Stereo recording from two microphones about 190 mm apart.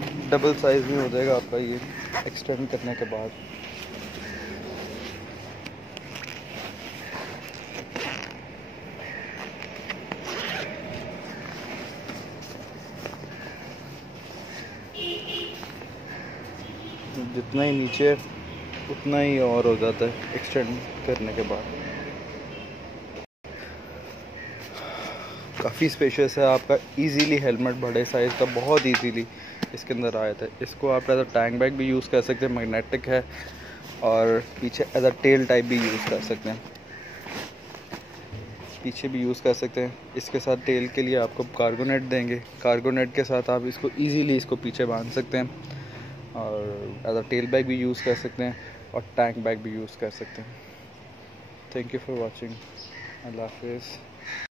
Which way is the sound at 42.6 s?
15° left (ahead or behind).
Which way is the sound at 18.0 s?
20° left (ahead or behind).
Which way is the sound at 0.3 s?
10° left (ahead or behind).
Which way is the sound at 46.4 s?
20° left (ahead or behind).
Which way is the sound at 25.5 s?
5° left (ahead or behind).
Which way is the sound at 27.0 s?
Centre (ahead or behind).